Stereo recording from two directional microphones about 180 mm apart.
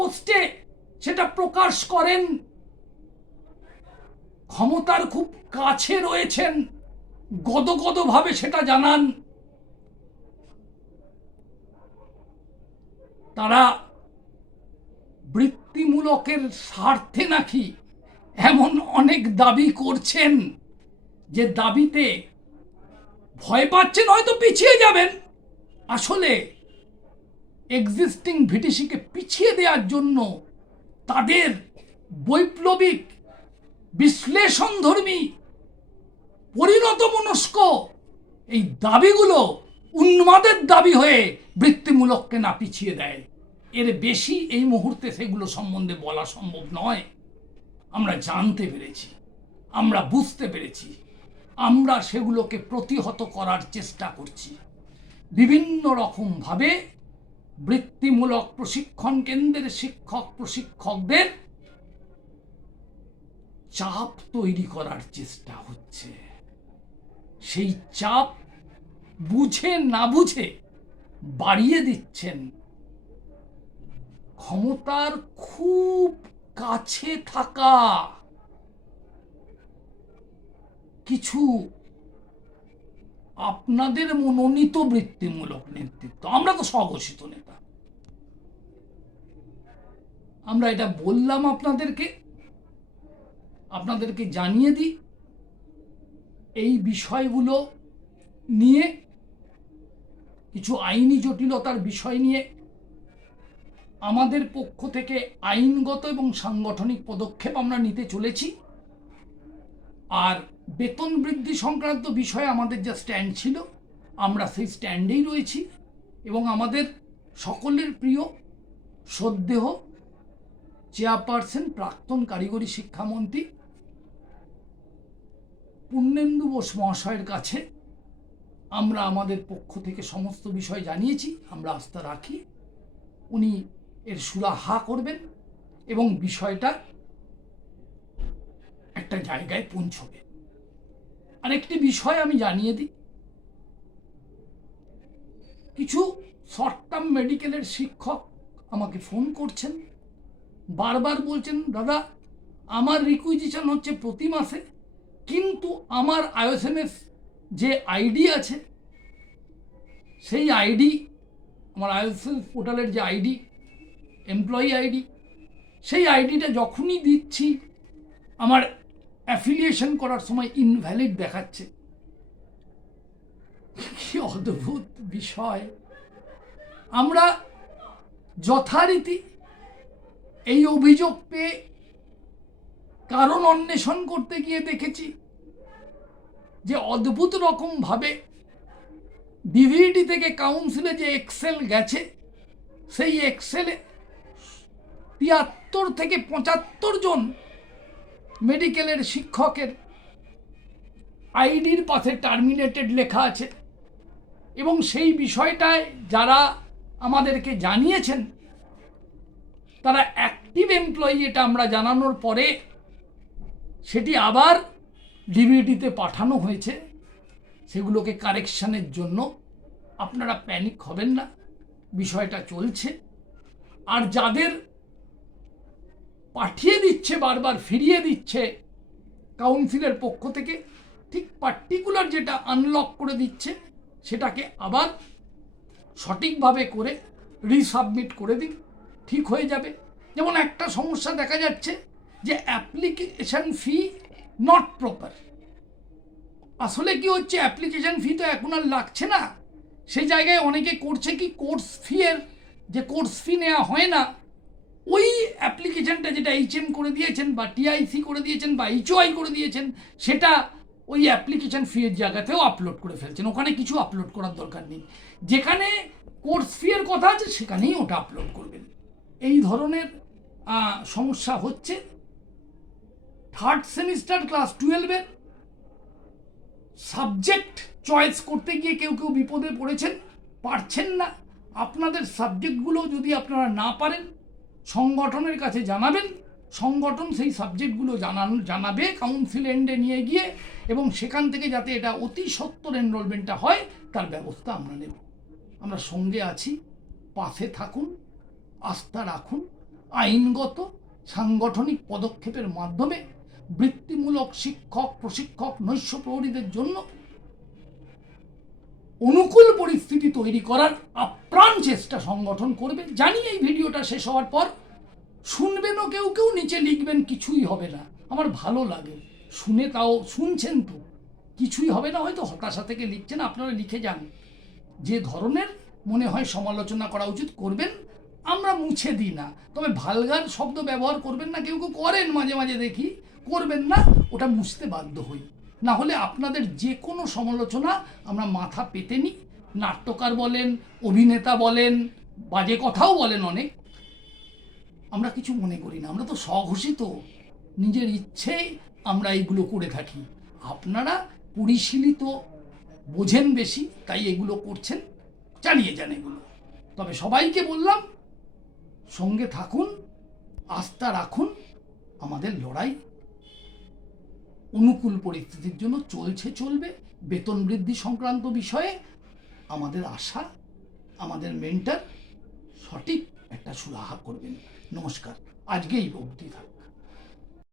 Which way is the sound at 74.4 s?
Centre (ahead or behind).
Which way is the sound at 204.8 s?
5° right (ahead or behind).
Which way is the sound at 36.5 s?
Centre (ahead or behind).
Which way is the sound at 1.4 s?
5° right (ahead or behind).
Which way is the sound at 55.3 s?
Centre (ahead or behind).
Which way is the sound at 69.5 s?
5° right (ahead or behind).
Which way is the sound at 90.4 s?
Centre (ahead or behind).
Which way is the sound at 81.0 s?
Centre (ahead or behind).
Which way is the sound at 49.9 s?
5° right (ahead or behind).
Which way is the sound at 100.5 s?
5° right (ahead or behind).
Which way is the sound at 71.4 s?
Centre (ahead or behind).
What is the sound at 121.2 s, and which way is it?
A man's voice, centre (ahead or behind).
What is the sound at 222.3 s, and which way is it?
Speech, centre (ahead or behind).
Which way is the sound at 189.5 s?
Centre (ahead or behind).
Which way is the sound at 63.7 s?
Centre (ahead or behind).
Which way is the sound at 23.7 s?
Centre (ahead or behind).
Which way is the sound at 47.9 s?
5° right (ahead or behind).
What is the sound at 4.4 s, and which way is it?
Speech, 5° right (ahead or behind).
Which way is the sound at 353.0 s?
Centre (ahead or behind).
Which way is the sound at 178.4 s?
Centre (ahead or behind).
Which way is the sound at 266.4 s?
25° right (ahead or behind).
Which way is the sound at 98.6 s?
5° right (ahead or behind).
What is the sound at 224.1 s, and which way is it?
Speech, centre (ahead or behind).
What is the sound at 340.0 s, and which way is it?
Speech, 25° right (ahead or behind).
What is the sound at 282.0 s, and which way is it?
Speech, 20° right (ahead or behind).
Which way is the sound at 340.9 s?
Centre (ahead or behind).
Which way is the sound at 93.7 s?
5° right (ahead or behind).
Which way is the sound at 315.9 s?
Centre (ahead or behind).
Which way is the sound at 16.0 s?
Centre (ahead or behind).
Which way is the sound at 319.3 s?
5° right (ahead or behind).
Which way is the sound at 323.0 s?
25° right (ahead or behind).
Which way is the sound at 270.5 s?
20° right (ahead or behind).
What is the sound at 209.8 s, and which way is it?
Speech, 10° right (ahead or behind).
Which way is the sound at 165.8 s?
5° right (ahead or behind).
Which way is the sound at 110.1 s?
Centre (ahead or behind).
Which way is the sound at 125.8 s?
Centre (ahead or behind).